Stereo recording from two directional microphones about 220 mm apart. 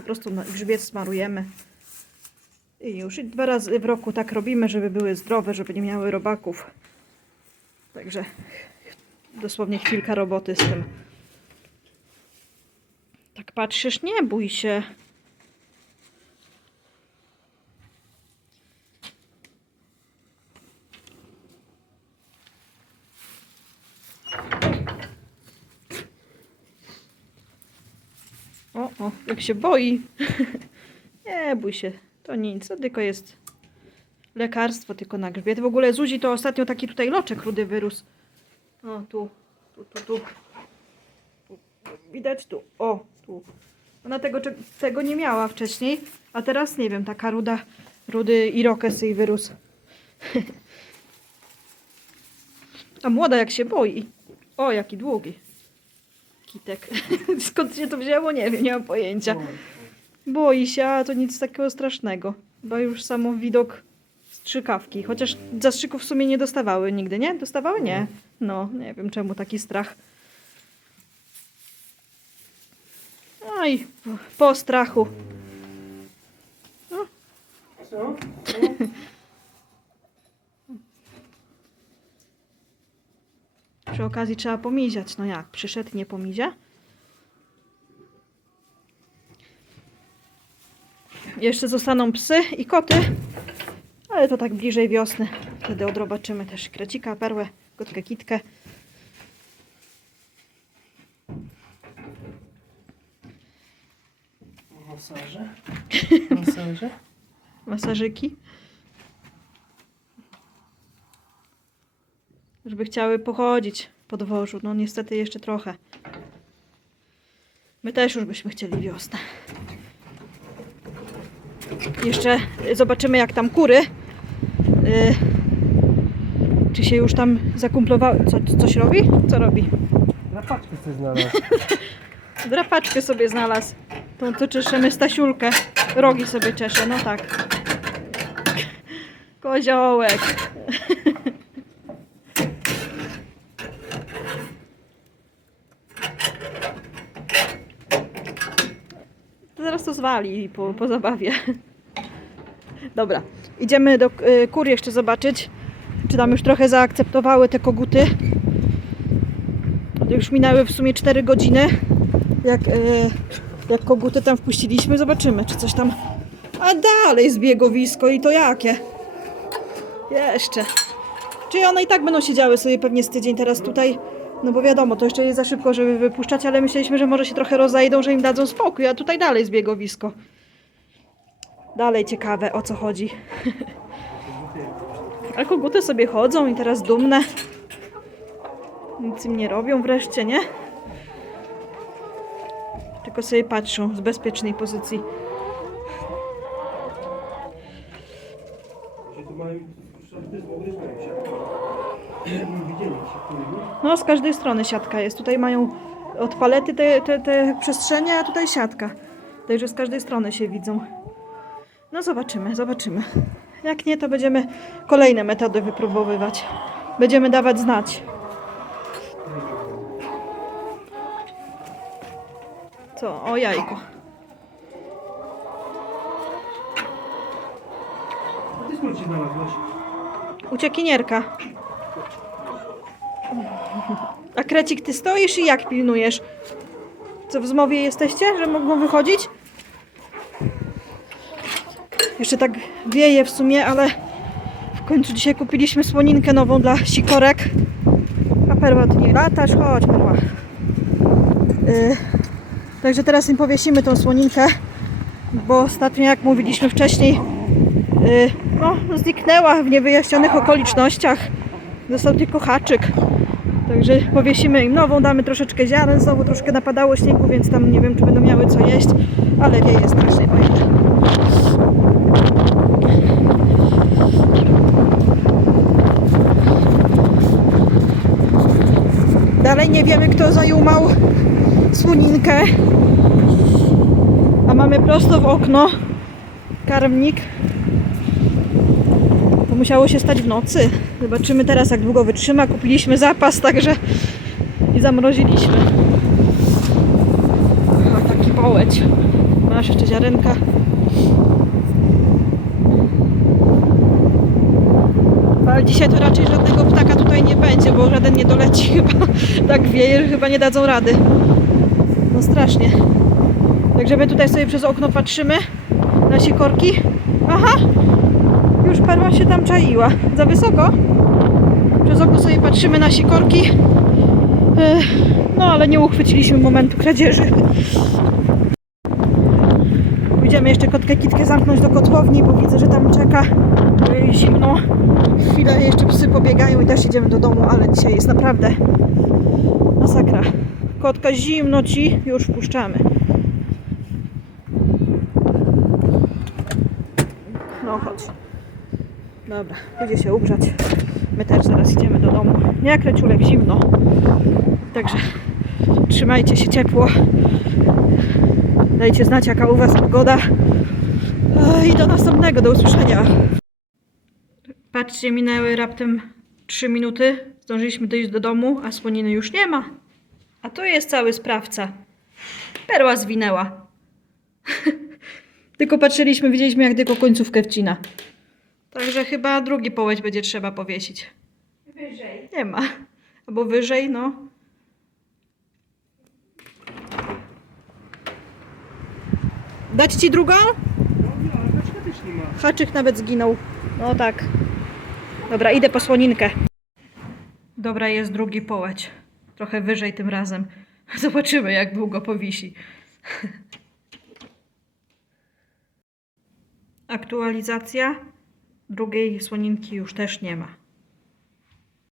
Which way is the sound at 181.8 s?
Centre (ahead or behind).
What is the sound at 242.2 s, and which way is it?
Speech, centre (ahead or behind).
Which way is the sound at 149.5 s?
5° left (ahead or behind).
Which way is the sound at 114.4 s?
Centre (ahead or behind).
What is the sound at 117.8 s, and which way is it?
Speech, centre (ahead or behind).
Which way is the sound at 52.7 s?
Centre (ahead or behind).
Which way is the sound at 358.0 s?
10° left (ahead or behind).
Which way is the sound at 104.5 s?
5° right (ahead or behind).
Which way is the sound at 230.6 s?
Centre (ahead or behind).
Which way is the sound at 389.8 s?
45° right (ahead or behind).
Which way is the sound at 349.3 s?
20° right (ahead or behind).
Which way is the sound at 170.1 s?
40° right (ahead or behind).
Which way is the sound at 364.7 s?
5° right (ahead or behind).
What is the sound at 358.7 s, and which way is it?
Speech, 10° left (ahead or behind).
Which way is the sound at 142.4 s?
Centre (ahead or behind).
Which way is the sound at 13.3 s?
Centre (ahead or behind).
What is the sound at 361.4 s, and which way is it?
Speech, 5° left (ahead or behind).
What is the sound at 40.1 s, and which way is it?
Speech, 15° left (ahead or behind).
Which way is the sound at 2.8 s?
5° right (ahead or behind).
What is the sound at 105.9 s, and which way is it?
Speech, centre (ahead or behind).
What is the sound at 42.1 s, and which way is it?
Speech, 10° right (ahead or behind).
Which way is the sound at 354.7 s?
5° left (ahead or behind).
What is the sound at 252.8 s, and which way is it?
Speech, 10° left (ahead or behind).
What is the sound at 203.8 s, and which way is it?
Speech, 5° right (ahead or behind).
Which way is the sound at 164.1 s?
30° right (ahead or behind).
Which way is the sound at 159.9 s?
Centre (ahead or behind).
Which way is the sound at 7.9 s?
15° right (ahead or behind).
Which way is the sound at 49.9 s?
Centre (ahead or behind).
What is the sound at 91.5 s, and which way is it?
Speech, 5° left (ahead or behind).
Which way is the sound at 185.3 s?
10° left (ahead or behind).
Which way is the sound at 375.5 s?
Centre (ahead or behind).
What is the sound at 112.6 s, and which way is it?
Speech, centre (ahead or behind).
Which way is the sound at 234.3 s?
Centre (ahead or behind).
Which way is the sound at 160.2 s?
Centre (ahead or behind).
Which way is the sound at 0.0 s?
10° right (ahead or behind).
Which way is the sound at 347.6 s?
10° right (ahead or behind).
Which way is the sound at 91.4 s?
5° left (ahead or behind).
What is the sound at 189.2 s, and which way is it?
A woman's voice, 5° left (ahead or behind).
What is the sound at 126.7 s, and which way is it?
Speech, centre (ahead or behind).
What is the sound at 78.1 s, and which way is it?
A woman's voice, centre (ahead or behind).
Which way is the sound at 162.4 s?
15° right (ahead or behind).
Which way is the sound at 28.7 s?
5° right (ahead or behind).